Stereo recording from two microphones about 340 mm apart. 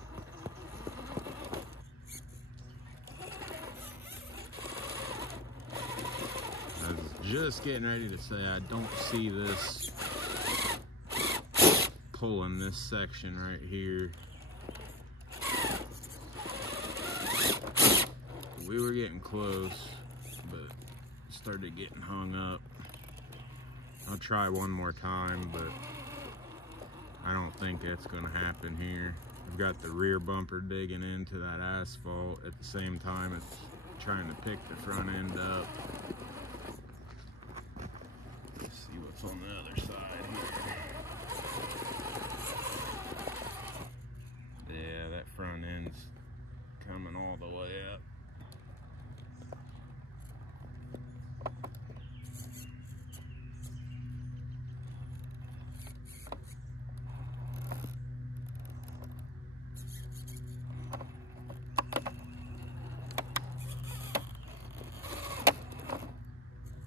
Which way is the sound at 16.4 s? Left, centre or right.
Centre.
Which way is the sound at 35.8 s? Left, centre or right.
Centre.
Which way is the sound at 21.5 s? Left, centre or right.
Centre.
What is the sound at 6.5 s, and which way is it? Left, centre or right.
Speech, centre.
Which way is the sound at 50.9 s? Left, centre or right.
Centre.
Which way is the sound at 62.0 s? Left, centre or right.
Centre.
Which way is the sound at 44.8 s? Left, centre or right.
Right.